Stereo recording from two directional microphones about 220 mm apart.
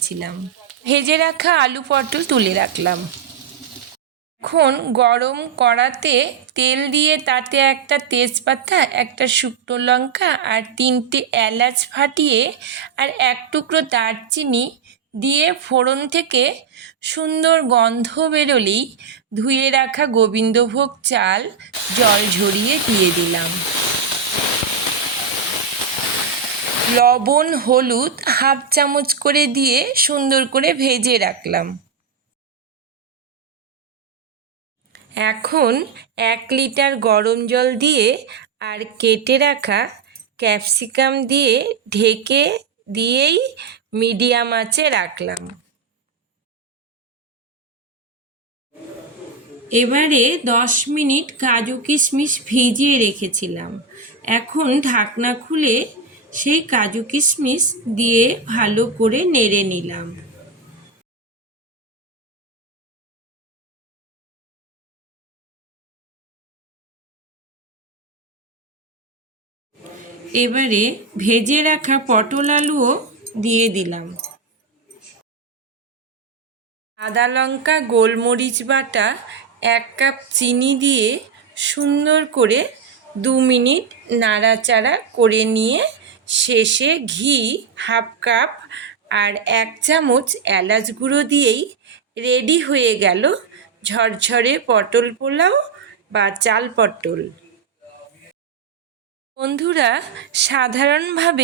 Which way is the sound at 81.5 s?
55° right (ahead or behind).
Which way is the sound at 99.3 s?
50° right (ahead or behind).